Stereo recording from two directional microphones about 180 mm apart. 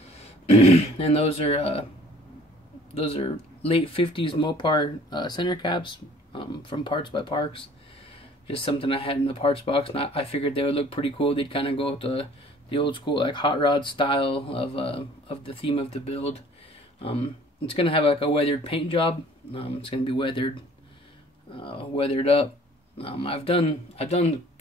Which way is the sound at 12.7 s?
25° left (ahead or behind).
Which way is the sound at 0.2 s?
35° left (ahead or behind).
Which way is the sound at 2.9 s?
30° left (ahead or behind).